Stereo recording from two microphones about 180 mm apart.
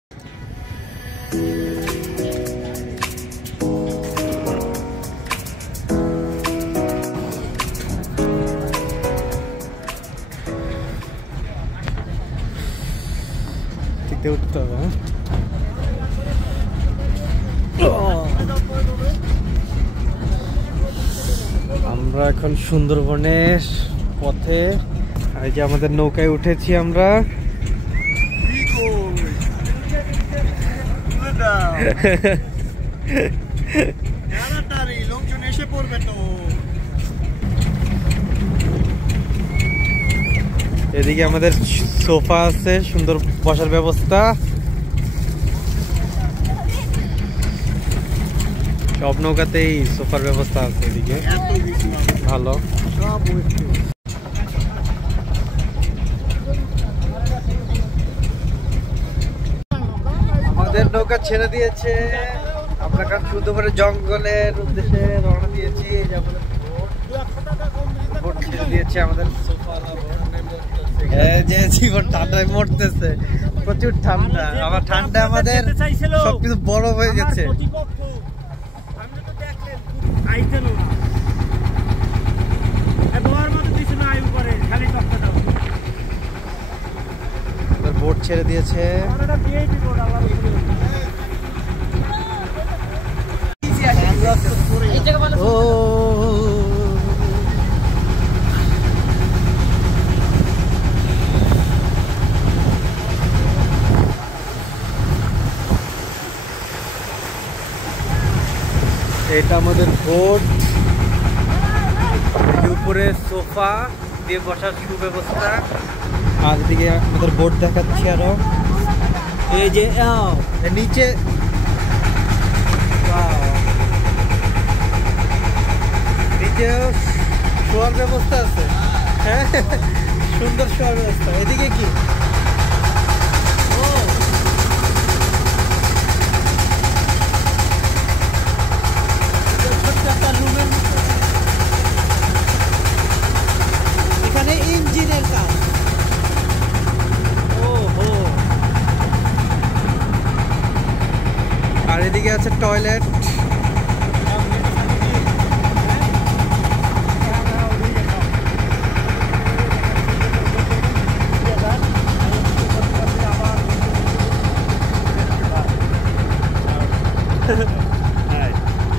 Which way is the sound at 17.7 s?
35° left (ahead or behind).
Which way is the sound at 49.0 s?
5° left (ahead or behind).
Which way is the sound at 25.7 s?
10° left (ahead or behind).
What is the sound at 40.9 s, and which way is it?
Speech, 10° left (ahead or behind).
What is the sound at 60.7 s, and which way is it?
Speech, centre (ahead or behind).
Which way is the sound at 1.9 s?
Centre (ahead or behind).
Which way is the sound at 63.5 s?
5° right (ahead or behind).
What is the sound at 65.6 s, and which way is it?
Speech, 15° right (ahead or behind).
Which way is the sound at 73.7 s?
20° left (ahead or behind).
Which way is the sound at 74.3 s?
5° left (ahead or behind).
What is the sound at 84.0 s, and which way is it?
Vehicle, 85° left.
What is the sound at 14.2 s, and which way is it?
Vehicle, 20° left (ahead or behind).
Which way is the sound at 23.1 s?
30° right (ahead or behind).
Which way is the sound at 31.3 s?
5° left (ahead or behind).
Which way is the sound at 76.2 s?
20° left (ahead or behind).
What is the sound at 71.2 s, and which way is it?
Speech, 40° left (ahead or behind).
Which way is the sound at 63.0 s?
10° right (ahead or behind).